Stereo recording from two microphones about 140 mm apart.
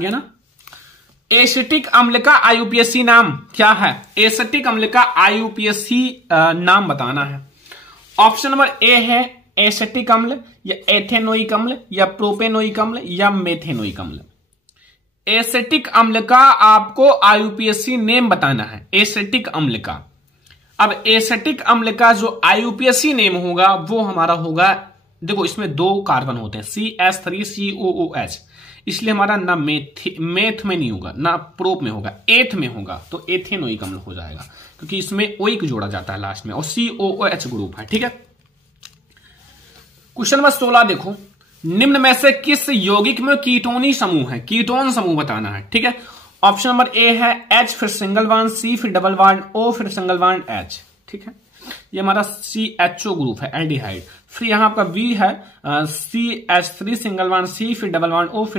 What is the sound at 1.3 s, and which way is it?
Speech, 20° right (ahead or behind).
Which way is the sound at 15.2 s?
10° right (ahead or behind).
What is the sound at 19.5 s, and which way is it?
Speech, 5° right (ahead or behind).